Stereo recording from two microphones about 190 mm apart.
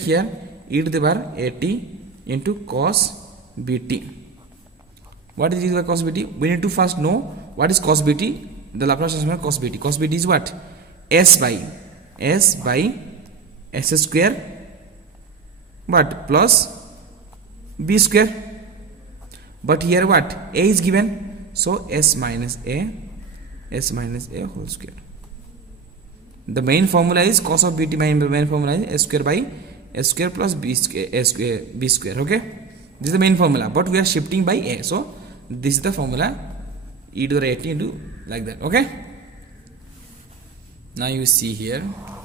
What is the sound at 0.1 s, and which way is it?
A man's voice, 60° right (ahead or behind).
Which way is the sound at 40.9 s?
55° right (ahead or behind).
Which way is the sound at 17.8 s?
55° right (ahead or behind).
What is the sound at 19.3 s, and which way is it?
A man's voice, 55° right (ahead or behind).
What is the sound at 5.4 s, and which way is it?
A man's voice, 55° right (ahead or behind).